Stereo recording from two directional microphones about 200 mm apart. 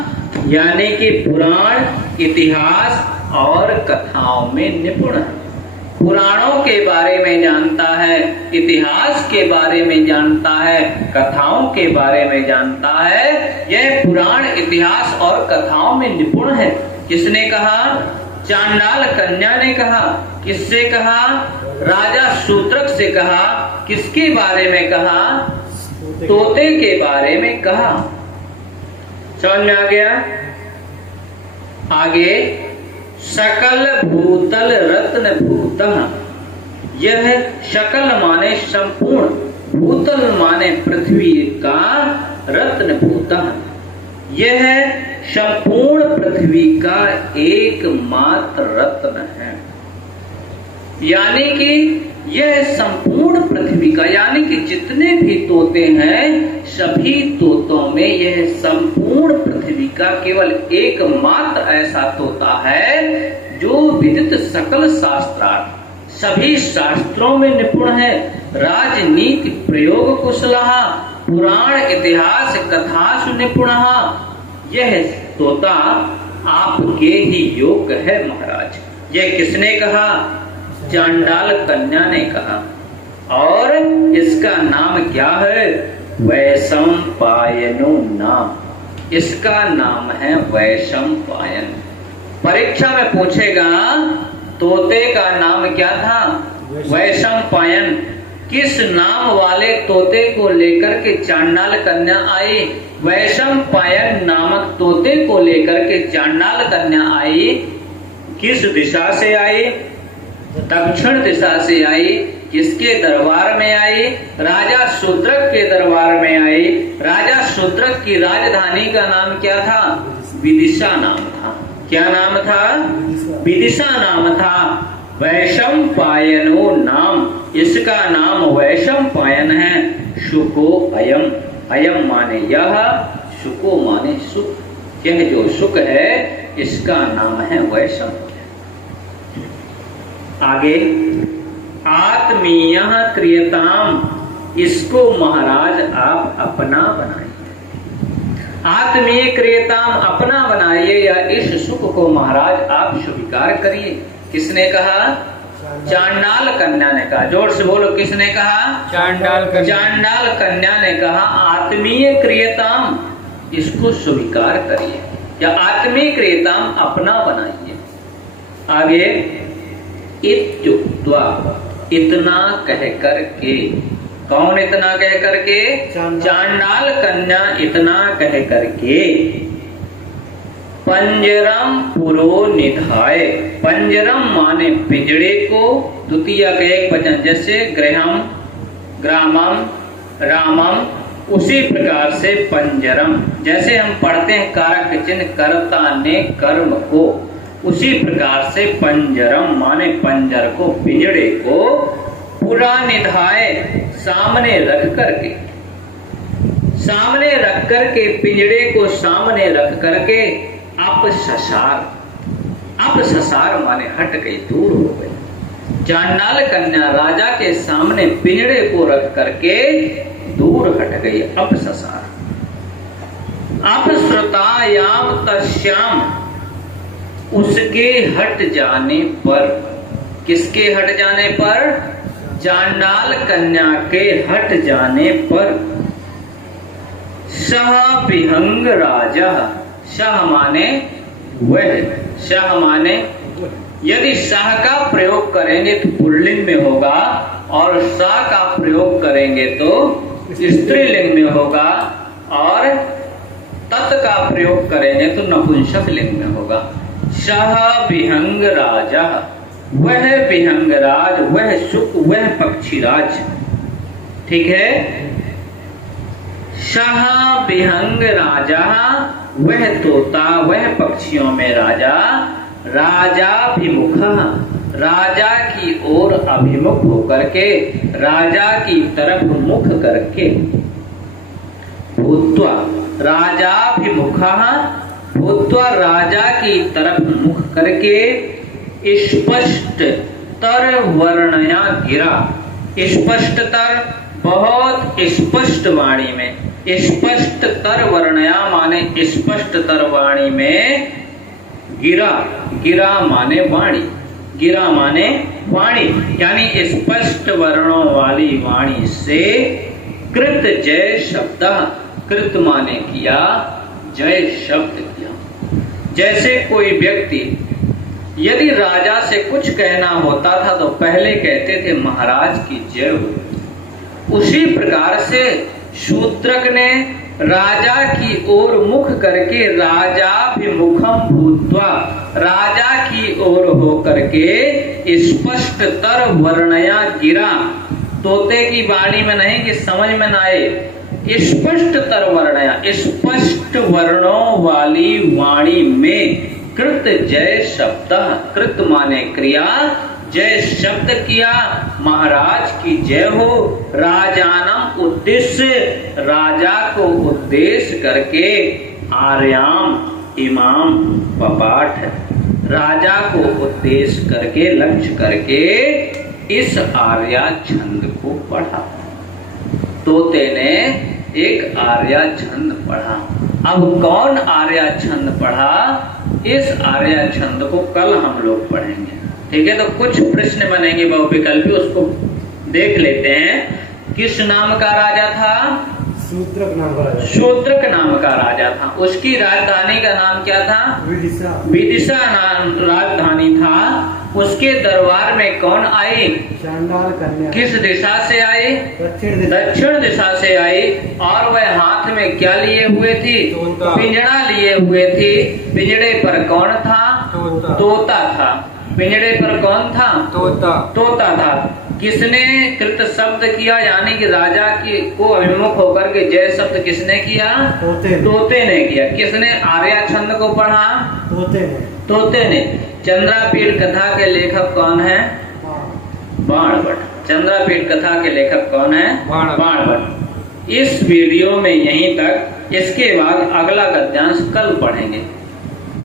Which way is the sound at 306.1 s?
45° left (ahead or behind).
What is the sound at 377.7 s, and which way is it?
A man's voice, 45° left (ahead or behind).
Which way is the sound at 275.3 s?
50° left (ahead or behind).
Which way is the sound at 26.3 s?
45° left (ahead or behind).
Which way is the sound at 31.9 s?
45° left (ahead or behind).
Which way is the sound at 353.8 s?
50° left (ahead or behind).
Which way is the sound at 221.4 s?
45° left (ahead or behind).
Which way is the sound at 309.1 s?
45° left (ahead or behind).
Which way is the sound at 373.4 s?
45° left (ahead or behind).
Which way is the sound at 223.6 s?
45° left (ahead or behind).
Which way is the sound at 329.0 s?
45° left (ahead or behind).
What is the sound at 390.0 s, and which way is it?
A man's voice, 45° left (ahead or behind).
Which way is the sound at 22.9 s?
45° left (ahead or behind).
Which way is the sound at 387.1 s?
45° left (ahead or behind).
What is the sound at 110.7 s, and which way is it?
Speech, 45° left (ahead or behind).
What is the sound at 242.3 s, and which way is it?
Speech, 45° left (ahead or behind).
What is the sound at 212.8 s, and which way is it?
Speech, 45° left (ahead or behind).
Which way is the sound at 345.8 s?
45° left (ahead or behind).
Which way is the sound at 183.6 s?
45° left (ahead or behind).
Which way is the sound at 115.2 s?
45° left (ahead or behind).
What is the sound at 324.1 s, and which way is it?
Speech, 50° left (ahead or behind).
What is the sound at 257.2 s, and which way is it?
Speech, 45° left (ahead or behind).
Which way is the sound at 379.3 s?
45° left (ahead or behind).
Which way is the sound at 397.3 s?
45° left (ahead or behind).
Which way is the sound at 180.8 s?
45° left (ahead or behind).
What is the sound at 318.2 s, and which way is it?
A man's voice, 45° left (ahead or behind).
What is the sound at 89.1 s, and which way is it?
A man's voice, 45° left (ahead or behind).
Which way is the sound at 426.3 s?
45° left (ahead or behind).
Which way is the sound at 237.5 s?
45° left (ahead or behind).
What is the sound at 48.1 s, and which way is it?
Speech, 45° left (ahead or behind).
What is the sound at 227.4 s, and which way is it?
Speech, 45° left (ahead or behind).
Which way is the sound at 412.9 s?
45° left (ahead or behind).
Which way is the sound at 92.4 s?
45° left (ahead or behind).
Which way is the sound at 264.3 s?
45° left (ahead or behind).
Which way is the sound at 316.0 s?
45° left (ahead or behind).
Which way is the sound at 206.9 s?
45° left (ahead or behind).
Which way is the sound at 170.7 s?
45° left (ahead or behind).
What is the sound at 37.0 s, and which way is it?
Speech, 45° left (ahead or behind).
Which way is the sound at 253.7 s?
45° left (ahead or behind).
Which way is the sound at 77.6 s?
45° left (ahead or behind).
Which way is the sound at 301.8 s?
45° left (ahead or behind).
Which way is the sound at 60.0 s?
45° left (ahead or behind).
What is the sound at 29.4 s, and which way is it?
Speech, 45° left (ahead or behind).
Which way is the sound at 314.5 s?
45° left (ahead or behind).